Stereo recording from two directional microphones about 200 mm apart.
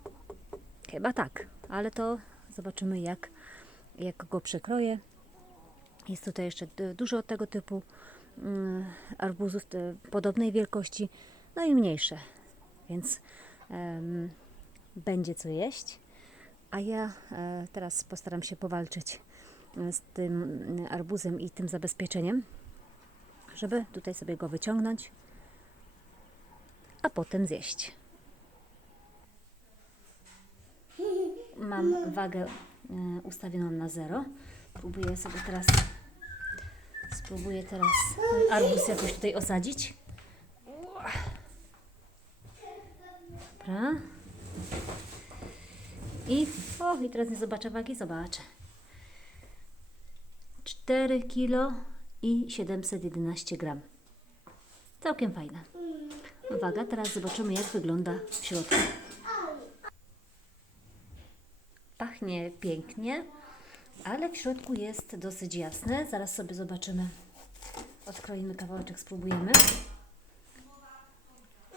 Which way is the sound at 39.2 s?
5° left (ahead or behind).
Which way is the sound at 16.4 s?
10° right (ahead or behind).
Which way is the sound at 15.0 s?
15° left (ahead or behind).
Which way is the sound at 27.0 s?
5° right (ahead or behind).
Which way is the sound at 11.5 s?
10° right (ahead or behind).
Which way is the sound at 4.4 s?
25° right (ahead or behind).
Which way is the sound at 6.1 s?
Centre (ahead or behind).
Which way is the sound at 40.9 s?
Centre (ahead or behind).